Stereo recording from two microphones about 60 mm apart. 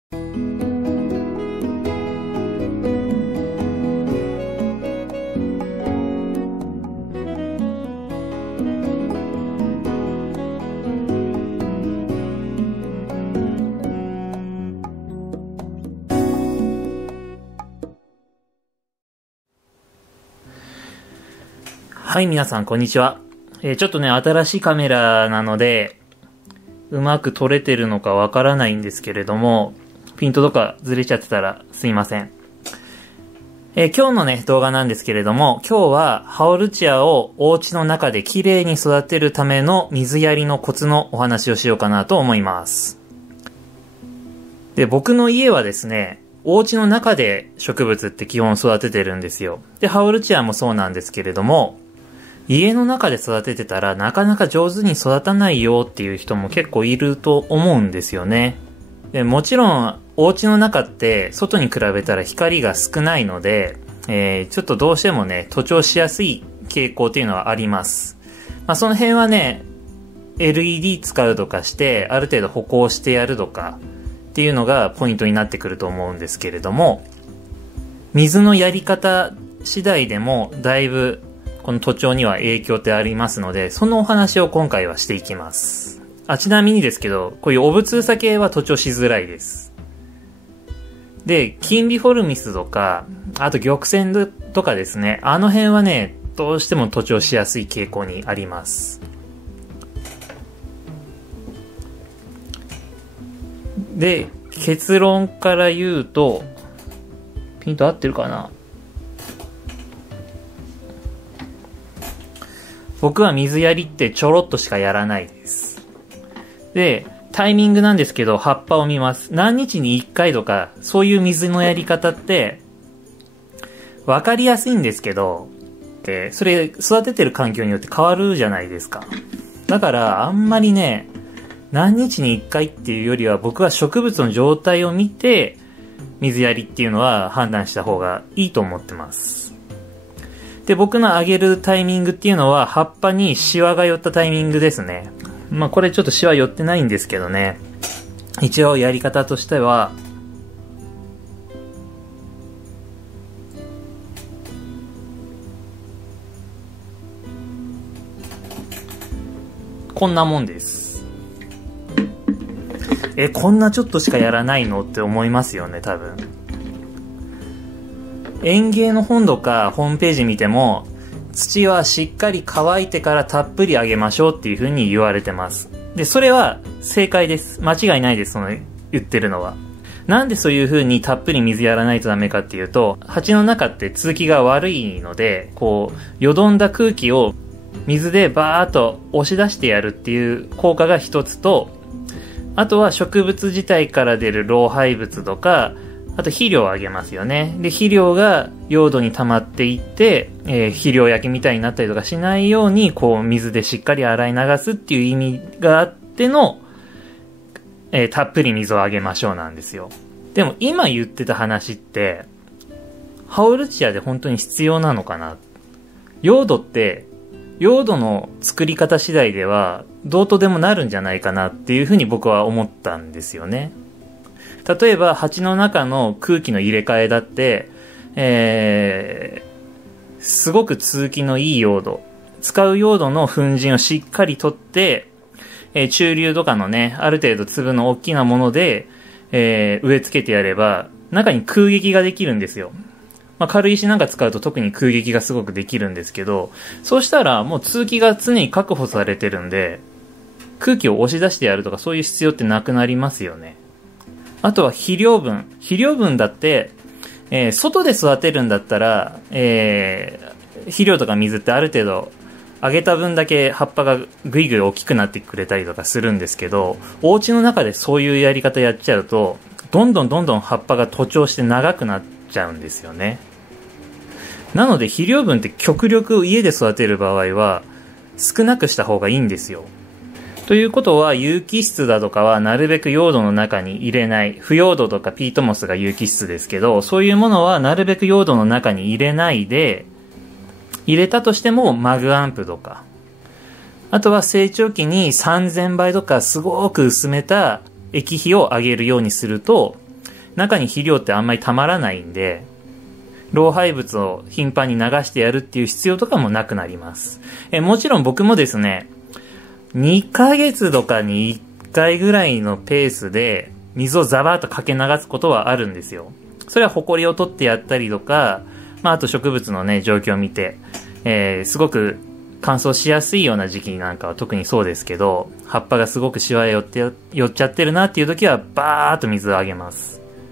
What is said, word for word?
はい、皆さん、こんにちは。えー、ちょっとね、新しいカメラなので、うまく撮れてるのかわからないんですけれども、ピントとかずれちゃってたらすいません。えー、今日のね、動画なんですけれども、今日はハオルチアをお家の中で綺麗に育てるための水やりのコツのお話をしようかなと思います。で、僕の家はですね、お家の中で植物って基本育ててるんですよ。で、ハオルチアもそうなんですけれども、家の中で育ててたらなかなか上手に育たないよっていう人も結構いると思うんですよね。で、もちろんお家の中って外に比べたら光が少ないので、えー、ちょっとどうしてもね、徒長しやすい傾向っていうのはあります。まあその辺はね、エルイーディー 使うとかしてある程度補光してやるとかっていうのがポイントになってくると思うんですけれども、水のやり方次第でもだいぶこの徒長には影響ってありますので、そのお話を今回はしていきます。あ、ちなみにですけど、こういうオブツーサ系は徒長しづらいです。で、キンビフォルミスとか、あと玉泉とかですね、あの辺はね、どうしても徒長しやすい傾向にあります。で、結論から言うと、ピント合ってるかな？僕は水やりってちょろっとしかやらないです。で、タイミングなんですけど、葉っぱを見ます。何日にいっかいとか、そういう水のやり方って、わかりやすいんですけど、で、それ育ててる環境によって変わるじゃないですか。だから、あんまりね、何日にいっかいっていうよりは、僕は植物の状態を見て、水やりっていうのは判断した方がいいと思ってます。で、僕の上げるタイミングっていうのは、葉っぱにシワが寄ったタイミングですね。まあこれちょっとシワ寄ってないんですけどね。一応やり方としては、こんなもんです。え、こんなちょっとしかやらないのって思いますよね、多分。 園芸の本とかホームページ見ても、土はしっかり乾いてからたっぷりあげましょうっていう風に言われてます。で、それは正解です。間違いないです、その言ってるのは。なんでそういう風にたっぷり水やらないとダメかっていうと、鉢の中って通気が悪いので、こう、よどんだ空気を水でバーっと押し出してやるっていう効果が一つと、あとは植物自体から出る老廃物とか、あと肥料をあげますよね。で、肥料が用土に溜まっていって、えー、肥料焼けみたいになったりとかしないように、こう、水でしっかり洗い流すっていう意味があっての、えー、たっぷり水をあげましょうなんですよ。でも今言ってた話って、ハオルチアで本当に必要なのかな？用土って、用土の作り方次第では、どうとでもなるんじゃないかなっていうふうに僕は思ったんですよね。例えば、鉢の中の空気の入れ替えだって、えー、すごく通気のいい用土、使う用土の粉塵をしっかり取って、えー、中流とかのね、ある程度粒の大きなもので、えー、植え付けてやれば、中に空撃ができるんですよ。まあ、軽石なんか使うと特に空撃がすごくできるんですけど、そうしたらもう通気が常に確保されてるんで、空気を押し出してやるとかそういう必要ってなくなりますよね。あとは肥料分。肥料分だって、えー、外で育てるんだったら、えー、肥料とか水ってある程度、あげた分だけ葉っぱがぐいぐい大きくなってくれたりとかするんですけど、お家の中でそういうやり方やっちゃうと、どんどんどんどん葉っぱが徒長して長くなっちゃうんですよね。なので肥料分って極力家で育てる場合は少なくした方がいいんですよ。ということは有機質だとかはなるべく用土の中に入れない。腐葉土とかピートモスが有機質ですけど、そういうものはなるべく用土の中に入れないで、入れたとしてもマグアンプとか、あとは成長期にさんぜんばいとかすごく薄めた液肥をあげるようにすると、中に肥料ってあんまりたまらないんで、老廃物を頻繁に流してやるっていう必要とかもなくなります。え、もちろん僕もですね、にかげつとかにいっかいぐらいのペースで水をザバーッとかけ流すことはあるんですよ。それはホコリを取ってやったりとか、まああと植物のね、状況を見て、えー、すごく乾燥しやすいような時期なんかは特にそうですけど、葉っぱがすごくしわ寄って、寄っちゃってるなっていう時はバーッと水をあげます。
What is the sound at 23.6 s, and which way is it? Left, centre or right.
Speech, right.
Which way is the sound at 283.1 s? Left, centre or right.
Right.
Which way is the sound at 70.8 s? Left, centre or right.
Right.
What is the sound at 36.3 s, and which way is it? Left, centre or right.
Speech, right.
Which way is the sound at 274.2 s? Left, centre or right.
Right.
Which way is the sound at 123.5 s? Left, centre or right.
Right.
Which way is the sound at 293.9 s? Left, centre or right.
Right.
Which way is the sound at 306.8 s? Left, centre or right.
Right.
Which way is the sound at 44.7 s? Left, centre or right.
Right.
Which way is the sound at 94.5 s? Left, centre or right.
Right.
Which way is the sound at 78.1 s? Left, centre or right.
Right.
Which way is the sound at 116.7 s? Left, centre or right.
Right.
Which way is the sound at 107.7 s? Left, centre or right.
Centre.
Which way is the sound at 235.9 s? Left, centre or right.
Right.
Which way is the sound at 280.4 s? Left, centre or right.
Right.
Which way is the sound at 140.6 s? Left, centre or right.
Right.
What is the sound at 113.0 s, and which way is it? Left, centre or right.
Speech, right.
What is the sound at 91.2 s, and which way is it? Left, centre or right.
Speech, right.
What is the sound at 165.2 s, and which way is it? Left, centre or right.
Speech, right.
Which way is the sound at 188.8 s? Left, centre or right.
Right.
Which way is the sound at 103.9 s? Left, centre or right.
Right.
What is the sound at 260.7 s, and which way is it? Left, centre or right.
Speech, right.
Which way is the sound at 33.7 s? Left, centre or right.
Right.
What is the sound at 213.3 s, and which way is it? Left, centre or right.
Speech, right.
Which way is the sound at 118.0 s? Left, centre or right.
Right.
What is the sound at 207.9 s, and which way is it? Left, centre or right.
Speech, right.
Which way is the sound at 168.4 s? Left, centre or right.
Right.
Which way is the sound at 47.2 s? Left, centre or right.
Right.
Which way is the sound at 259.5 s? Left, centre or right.
Right.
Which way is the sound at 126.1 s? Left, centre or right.
Right.